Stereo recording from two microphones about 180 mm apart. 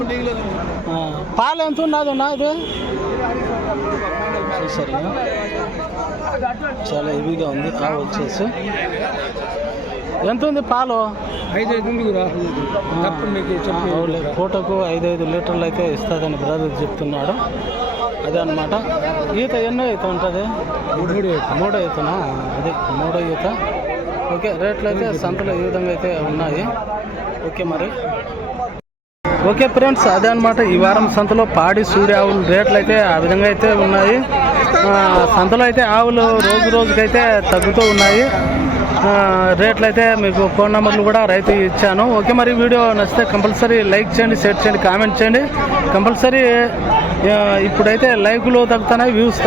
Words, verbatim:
పాలు ఎంత ఉన్నది ఉన్నది సరే చాలా హెవీగా ఉంది ఆవు వచ్చేసి ఎంత ఉంది పాలు ఐదు ఐదు పూటకు ఐదు ఐదు లీటర్లు అయితే ఇస్తుందని బ్రదర్ చెప్తున్నాడు అదే అనమాట ఈత ఎన్నో ఈత ఉంటుంది మూడో ఈతనా అదే మూడో ఈత ఓకే రేట్లు అయితే సంతలో ఈ విధంగా అయితే ఉన్నాయి ఓకే మరి ఓకే ఫ్రెండ్స్ అదే అనమాట ఈ వారం సంతలో పాడి సూడి ఆవులు రేట్లు అయితే ఆ విధంగా అయితే ఉన్నాయి సంతలో అయితే ఆవులు రోజు రోజుకైతే తగ్గుతూ ఉన్నాయి రేట్లు అయితే మీకు ఫోన్ నెంబర్లు కూడా రైతు ఇచ్చాను ఓకే మరి వీడియో నచ్చితే కంపల్సరీ లైక్ చేయండి షేర్ చేయండి కామెంట్ చేయండి కంపల్సరీ ఇప్పుడైతే లైకులు తగ్గుతున్నాయి వ్యూస్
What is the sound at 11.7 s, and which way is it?
Speech, 75° left (ahead or behind).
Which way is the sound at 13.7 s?
20° left (ahead or behind).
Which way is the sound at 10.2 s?
10° left (ahead or behind).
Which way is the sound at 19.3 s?
25° left (ahead or behind).